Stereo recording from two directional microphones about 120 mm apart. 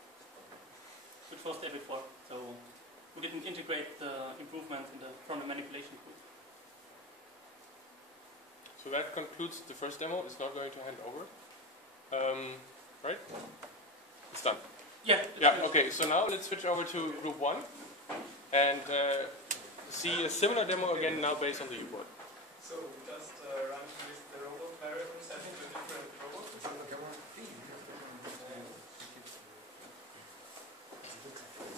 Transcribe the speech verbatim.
which was there before. So we didn't integrate the improvement in the, from the manipulation group. So that concludes the first demo. It's not going to hand over. Um, right? It's done. Yeah. Yeah. Okay. So now let's switch over to group one and uh, see a similar demo again now based on the U-board. So we just uh, run with the robot variable setting to different robots.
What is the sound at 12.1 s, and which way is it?
Speech, 75° left (ahead or behind).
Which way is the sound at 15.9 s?
90° left.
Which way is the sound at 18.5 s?
70° left (ahead or behind).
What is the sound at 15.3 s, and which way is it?
Speech, 80° left.